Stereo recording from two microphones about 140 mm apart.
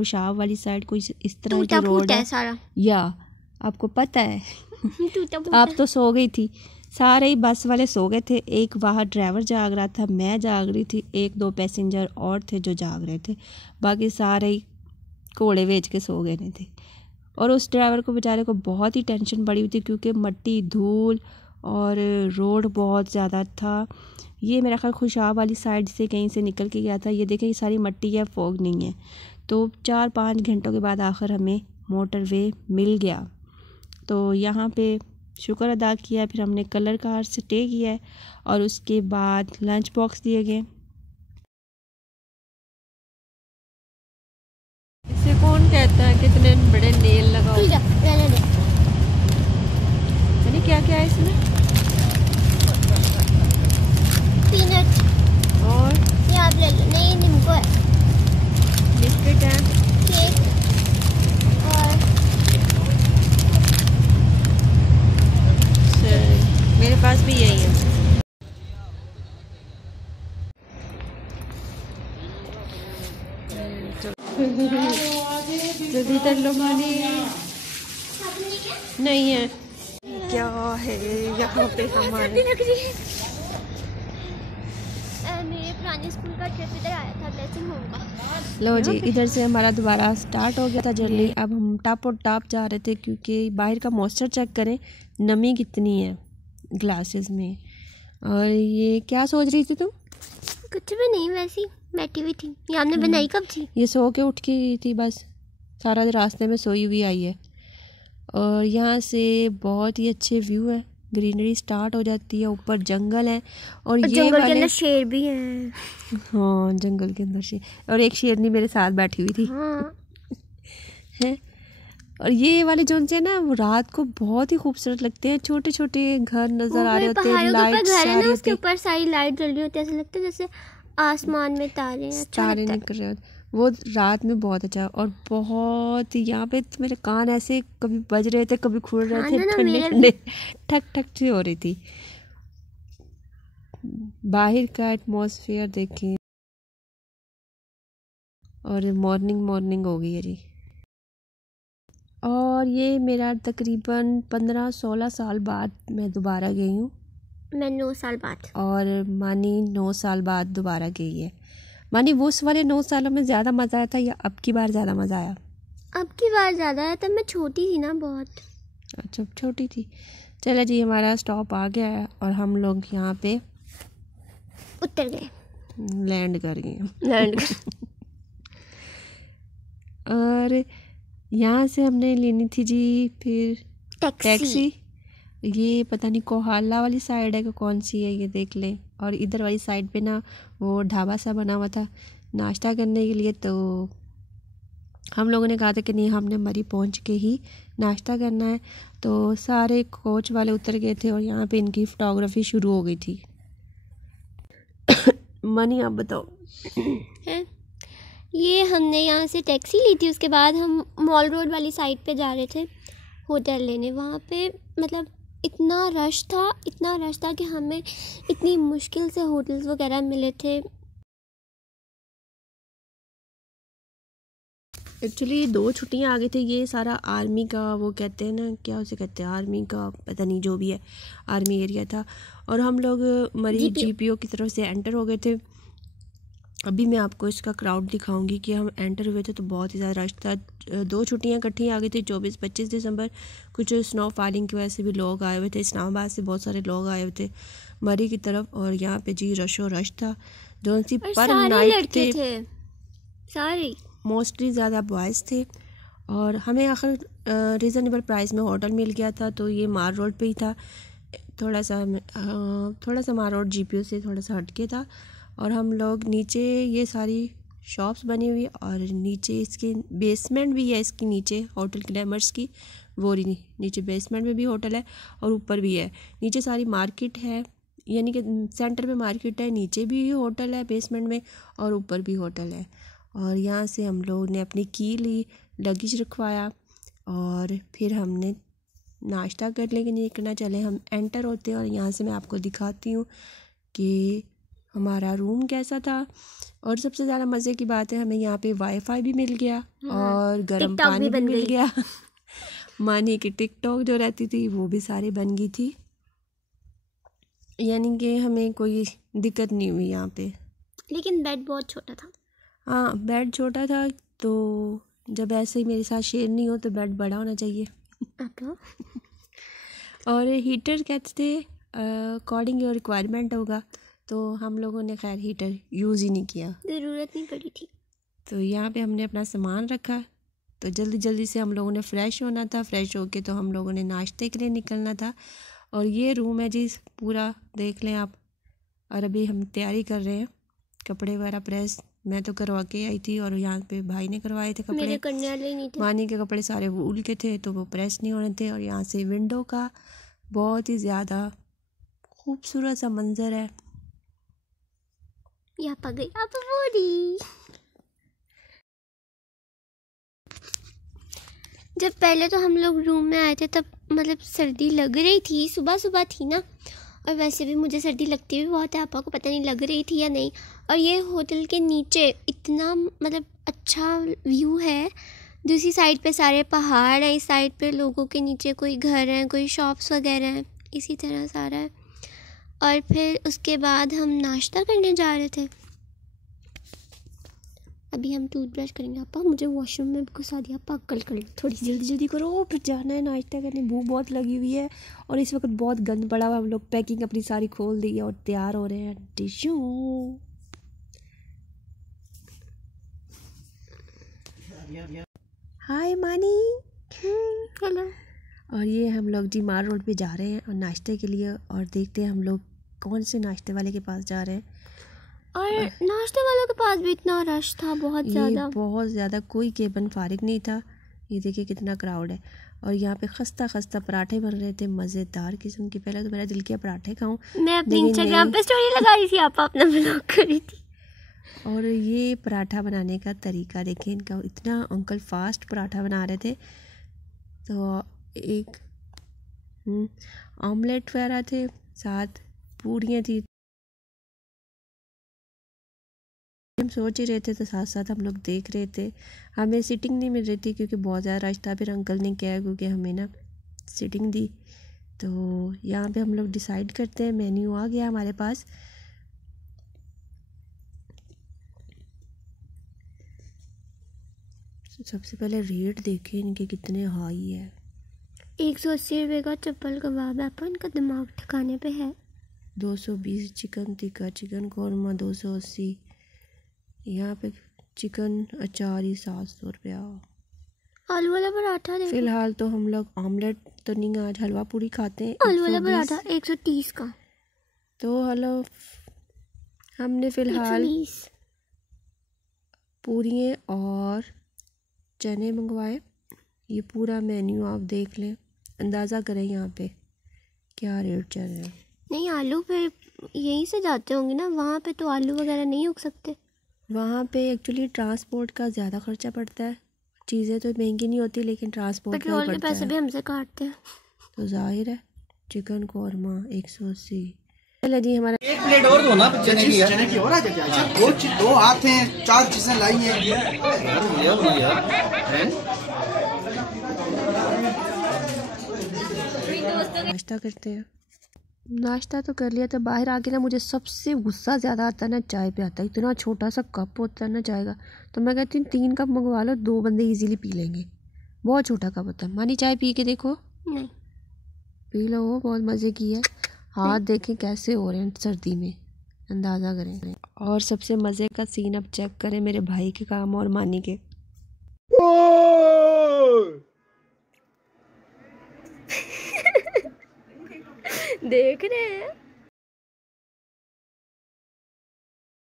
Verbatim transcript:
शाह वाली साइड कोई इस तरह की रोड है सारा। या आपको पता है आप तो सो गई थी, सारे ही बस वाले सो गए थे, एक बाहर ड्राइवर जाग रहा था, मैं जाग रही थी, एक दो पैसेंजर और थे जो जाग रहे थे, बाकी सारे ही कोड़े बेच के सो गए नहीं थे। और उस ड्राइवर को बेचारे को बहुत ही टेंशन पड़ी हुई थी क्योंकि मट्टी धूल और रोड बहुत ज़्यादा था। ये मेरा ख्याल खुशाब वाली साइड से कहीं से निकल के गया था। ये देखें ये सारी मट्टी है, फॉग नहीं है। तो चार पाँच घंटों के बाद आखिर हमें मोटरवे मिल गया। तो यहाँ पे शुक्र अदा किया, फिर हमने कलर कार स्टे किया और उसके बाद लंच बॉक्स दिए गए। इसे कौन कहता है कितने बड़े नेल लगाओ? यानी क्या क्या है इसमें? पीनट और ये आप ले लो। नहीं निम्को है, बिस्किट है, केक और मेरे पास भी यही है। जल्दी कर लो मानी। नहीं है क्या है यहाँ पे हमारे? मेरे पुराने स्कूल का ट्रिप इधर आया था, ब्लेसिंग होम का। लो जी इधर से हमारा दोबारा स्टार्ट हो गया था जर्नी। अब हम टॉप और टॉप जा रहे थे क्योंकि बाहर का मॉइस्चर चेक करें, नमी कितनी है ग्लासेस में। और ये क्या सोच रही थी तुम? कुछ भी नहीं, वैसी बैठी हुई थी। ये आपने बनाई कब थी? ये सो के उठ की थी, बस सारा रास्ते में सोई हुई आई है। और यहाँ से बहुत ही अच्छे व्यू है, ग्रीनरी स्टार्ट हो जाती है, ऊपर जंगल है और, और ये जंगल वाले... के अंदर शेर भी है। हाँ जंगल के अंदर शेर, और एक शेरनी मेरे साथ बैठी हुई थी। हाँ। है और ये वाले जोन से ना वो रात को बहुत ही खूबसूरत लगते हैं, छोटे छोटे घर नजर आ रहे होते हैं, लाइट सारी उसके ऊपर सारी लाइट जल रही होती है, ऐसा लगता है जैसे आसमान में तारे हैं, तारे निकल रहे होते, वो रात में बहुत अच्छा। और बहुत यहाँ पे तो मेरे कान ऐसे कभी बज रहे थे कभी खुल रहे थे, ठंडे ठंडे ठक ठक सी हो रही थी। बाहर का एटमॉस्फेयर देखें और मॉर्निंग मॉर्निंग हो गई है जी। और ये मेरा तकरीबन पंद्रह सोलह साल बाद मैं दोबारा गई हूँ। मैं नौ साल बाद और मानी नौ साल बाद दोबारा गई है। मानी वो उस वाले नौ सालों में ज़्यादा मज़ा आया था या अब की बार ज़्यादा मज़ा आया? अब की बार ज़्यादा आया, तब मैं छोटी थी ना बहुत। अच्छा छोटी थी। चलो जी हमारा स्टॉप आ गया है और हम लोग यहाँ पे उतर गए, लैंड कर गए लैंड कर और यहाँ से हमने लेनी थी जी फिर टैक्सी, टैक्सी। ये पता नहीं कोहाला वाली साइड है कि कौन सी है, ये देख लें। और इधर वाली साइड पे ना वो ढाबा सा बना हुआ था नाश्ता करने के लिए, तो हम लोगों ने कहा था कि नहीं हमने मरी पहुंच के ही नाश्ता करना है। तो सारे कोच वाले उतर गए थे और यहाँ पे इनकी फ़ोटोग्राफी शुरू हो गई थी। मनी आप बताओ। है ये हमने यहाँ से टैक्सी ली थी, उसके बाद हम मॉल रोड वाली साइड पे जा रहे थे होटल लेने। वहाँ पे मतलब इतना रश था इतना रश था कि हमें इतनी मुश्किल से होटल्स वगैरह मिले थे। एक्चुअली दो छुट्टियाँ आ गई थी। ये सारा आर्मी का वो कहते हैं ना, क्या उसे कहते हैं, आर्मी का पता नहीं जो भी है, आर्मी एरिया था। और हम लोग मरी जीपीओ की तरफ से एंटर हो गए थे। अभी मैं आपको इसका क्राउड दिखाऊंगी कि हम एंटर हुए थे तो बहुत ही ज़्यादा रश था। दो छुट्टियां इकट्ठी आ गई थी, चौबीस पच्चीस दिसंबर। कुछ स्नो फॉलिंग की वजह से भी लोग आए हुए थे, इस्लामाबाद से बहुत सारे लोग आए हुए थे मरी की तरफ। और यहाँ पे जी रशो रश था, जो सी पर नाइट थे, थे सारे मोस्टली ज़्यादा बॉयज़ थे। और हमें आखिर रीज़नेबल प्राइस में होटल मिल गया था, तो ये मार रोड पे ही था, थोड़ा सा थोड़ा सा मार रोड जीपीओ से थोड़ा सा हटके था। और हम लोग नीचे, ये सारी शॉप्स बनी हुई और नीचे इसके बेसमेंट भी है, इसकी नीचे होटल ग्लैमर्स की वो नीचे बेसमेंट में भी होटल है और ऊपर भी है। नीचे सारी मार्केट है, यानी कि सेंटर में मार्केट है, नीचे भी होटल है बेसमेंट में और ऊपर भी होटल है। और यहाँ से हम लोग ने अपनी की ली, लगेज रखवाया और फिर हमने नाश्ता करने के लिए निकलना चले। हम एंटर होते हैं और यहाँ से मैं आपको दिखाती हूँ कि हमारा रूम कैसा था। और सबसे ज़्यादा मज़े की बात है हमें यहाँ पे वाईफाई भी मिल गया और गर्म पानी भी मिल गया। मानी की टिकटॉक जो रहती थी वो भी सारी बन गई थी, यानी कि हमें कोई दिक्कत नहीं हुई यहाँ पे। लेकिन बेड बहुत छोटा था। हाँ बेड छोटा था, तो जब ऐसे ही मेरे साथ शेयर नहीं हो तो बेड बड़ा होना चाहिए। और हीटर कहते थे अकॉर्डिंग योर रिक्वायरमेंट होगा, तो हम लोगों ने खैर हीटर यूज़ ही नहीं किया, ज़रूरत नहीं पड़ी थी। तो यहाँ पे हमने अपना सामान रखा, तो जल्दी जल्दी से हम लोगों ने फ़्रेश होना था। फ़्रेश होके तो हम लोगों ने नाश्ते के लिए निकलना था। और ये रूम है जी पूरा, देख लें आप। और अभी हम तैयारी कर रहे हैं, कपड़े वगैरह प्रेस मैं तो करवा के आई थी और यहाँ पे भाई ने करवाए थे कपड़े, मेरे करने वाले नहीं थे। मानी के कपड़े सारे वूल के थे तो वो प्रेस नहीं होने थे। और यहाँ से विंडो का बहुत ही ज़्यादा खूबसूरत सा मंजर है। यहाँ पर गई अब पूरी। जब पहले तो हम लोग रूम में आए थे तब मतलब सर्दी लग रही थी, सुबह सुबह थी ना, और वैसे भी मुझे सर्दी लगती भी बहुत है, आपा को पता नहीं लग रही थी या नहीं। और ये होटल के नीचे इतना मतलब अच्छा व्यू है, दूसरी साइड पे सारे पहाड़ हैं, इस साइड पे लोगों के नीचे कोई घर हैं, कोई शॉप्स वगैरह हैं, इसी तरह सारा है। और फिर उसके बाद हम नाश्ता करने जा रहे थे। अभी हम टूथब्रश करेंगे। आपा मुझे वॉशरूम में घुसा दिया, आपा कल कर लो, थोड़ी जल्दी जल्दी करो, फिर जाना है नाश्ता करने, भूख बहुत लगी हुई है। और इस वक्त बहुत गंद पड़ा हुआ, हम लोग पैकिंग अपनी सारी खोल दी है और तैयार हो रहे हैं। टिशू हाय मानी, हेलो। और ये हम लोग जी मार रोड पे जा रहे हैं और नाश्ते के लिए, और देखते हैं हम लोग कौन से नाश्ते वाले के पास जा रहे हैं। और नाश्ते वालों के पास भी इतना रश था, बहुत ज़्यादा बहुत ज़्यादा, कोई केबन फारिग नहीं था। ये देखिए कितना क्राउड है। और यहाँ पे खस्ता खस्ता पराठे बन रहे थे, मज़ेदार किस्म के। पहले तो मेरा दिल किया पराठे खाऊं, मैं अपनी इंस्टाग्राम पे स्टोरी लगाई थी, आप अपना ब्लॉग करी थी। और ये पराठा बनाने का तरीका देखें इनका, इतना अंकल फास्ट पराठा बना रहे थे। तो एक ऑमलेट वगैरह थे, साथ पूड़ियाँ थी। हम सोच ही रहे थे तो साथ साथ हम लोग देख रहे थे। हमें सीटिंग नहीं मिल रही थी क्योंकि बहुत ज़्यादा रश था। फिर अंकल ने क्या क्योंकि हमें ना सीटिंग दी। तो यहाँ पे हम लोग डिसाइड करते हैं, मेन्यू आ गया हमारे पास। सबसे पहले रेट देखें इनके कितने हाई है। एक सौ अस्सी रुपये का चप्पल कबाब है, पर इनका दिमाग ठिकाने पे है। दो सौ बीस चिकन टिक्का, चिकन कौरमा दो सौ अस्सी। यहाँ पे चिकन अचारी सात सौ रुपया। आलू वाला पराठा देखो। फिलहाल तो हम लोग ऑमलेट तो नहीं, आज हलवा पूरी खाते हैं। आलू वाला पराठा एक सौ तीस का। तो हलो हमने फिलहाल पूरियाँ और चने मंगवाए। ये पूरा मेन्यू आप देख लें, अंदाज़ा करें यहाँ पे क्या रेट चल रहा है। नहीं आलू फिर यहीं से जाते होंगे ना, वहाँ पे तो आलू वगैरह नहीं उग सकते। वहाँ पे एक्चुअली ट्रांसपोर्ट का ज़्यादा खर्चा पड़ता है। चीज़ें तो महंगी नहीं होती लेकिन ट्रांसपोर्ट का पेट्रोल के पैसे भी हमसे काटते हैं। तो जाहिर है चिकन कौरमा एक सौ अस्सी। चलो जी हमारा एक प्लेट और दो ना, चने की चने की और आ जाए। अच्छा दो दो हाथ हैं, चार चीज़ें लाई हैं। नाश्ता करते हैं। नाश्ता तो कर लिया था। बाहर आके ना मुझे सबसे गुस्सा ज़्यादा आता है ना चाय पे आता है। इतना छोटा सा कप होता है ना चाय का, तो मैं कहती हूँ तीन कप मंगवा लो, दो बंदे इजीली पी लेंगे। बहुत छोटा कप होता है। मानी चाय पी के देखो। नहीं पी लो, बहुत मज़े की है। हाथ देखें कैसे हो रहे हैं सर्दी में, अंदाज़ा करें। और सबसे मज़े का सीन अब चेक करें मेरे भाई के काम और मानी के। देख रहे हैं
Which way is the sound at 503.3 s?
20° left (ahead or behind).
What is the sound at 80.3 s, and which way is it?
Speech, 20° left (ahead or behind).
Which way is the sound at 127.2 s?
15° right (ahead or behind).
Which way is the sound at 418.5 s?
45° left (ahead or behind).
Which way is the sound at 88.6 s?
35° left (ahead or behind).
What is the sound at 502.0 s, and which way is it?
Speech, 10° left (ahead or behind).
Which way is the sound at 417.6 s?
5° left (ahead or behind).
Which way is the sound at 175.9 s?
35° left (ahead or behind).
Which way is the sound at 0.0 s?
40° left (ahead or behind).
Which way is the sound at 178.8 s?
40° left (ahead or behind).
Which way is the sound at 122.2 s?
35° left (ahead or behind).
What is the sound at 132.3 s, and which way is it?
Speech, 40° left (ahead or behind).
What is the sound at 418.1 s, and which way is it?
Child singing, 15° left (ahead or behind).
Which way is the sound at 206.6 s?
5° left (ahead or behind).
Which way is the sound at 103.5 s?
40° left (ahead or behind).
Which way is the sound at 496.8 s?
25° left (ahead or behind).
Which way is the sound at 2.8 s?
40° left (ahead or behind).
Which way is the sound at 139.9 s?
40° left (ahead or behind).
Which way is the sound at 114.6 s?
15° right (ahead or behind).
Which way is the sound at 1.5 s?
5° left (ahead or behind).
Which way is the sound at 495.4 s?
25° left (ahead or behind).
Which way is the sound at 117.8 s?
35° left (ahead or behind).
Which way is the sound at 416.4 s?
10° left (ahead or behind).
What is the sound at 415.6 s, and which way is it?
Speech, 5° left (ahead or behind).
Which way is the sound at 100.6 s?
5° right (ahead or behind).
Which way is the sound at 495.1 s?
20° left (ahead or behind).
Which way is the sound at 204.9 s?
35° left (ahead or behind).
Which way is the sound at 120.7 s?
45° left (ahead or behind).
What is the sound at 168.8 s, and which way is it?
A woman's voice, 40° left (ahead or behind).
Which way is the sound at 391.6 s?
50° left (ahead or behind).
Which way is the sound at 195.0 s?
35° left (ahead or behind).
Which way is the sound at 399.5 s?
30° left (ahead or behind).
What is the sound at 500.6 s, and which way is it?
Speech, 20° left (ahead or behind).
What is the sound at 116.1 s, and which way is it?
Speech, 35° left (ahead or behind).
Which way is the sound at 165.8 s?
5° right (ahead or behind).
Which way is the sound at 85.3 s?
30° right (ahead or behind).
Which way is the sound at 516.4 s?
20° left (ahead or behind).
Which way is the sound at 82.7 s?
90° right.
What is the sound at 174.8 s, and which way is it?
A woman's voice, 15° right (ahead or behind).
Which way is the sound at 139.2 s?
10° right (ahead or behind).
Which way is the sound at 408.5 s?
45° left (ahead or behind).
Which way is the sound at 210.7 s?
30° left (ahead or behind).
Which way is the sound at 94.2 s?
35° left (ahead or behind).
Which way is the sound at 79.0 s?
Centre (ahead or behind).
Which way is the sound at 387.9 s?
35° left (ahead or behind).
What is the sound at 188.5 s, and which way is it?
A woman's voice, 40° left (ahead or behind).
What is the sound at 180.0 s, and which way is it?
A woman's voice, 40° left (ahead or behind).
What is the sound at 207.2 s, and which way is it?
Speech, 55° left (ahead or behind).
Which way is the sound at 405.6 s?
45° left (ahead or behind).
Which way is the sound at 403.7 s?
20° left (ahead or behind).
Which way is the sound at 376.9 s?
75° left (ahead or behind).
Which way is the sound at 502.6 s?
5° left (ahead or behind).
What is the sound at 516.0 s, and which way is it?
Speech, 40° left (ahead or behind).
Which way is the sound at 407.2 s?
20° left (ahead or behind).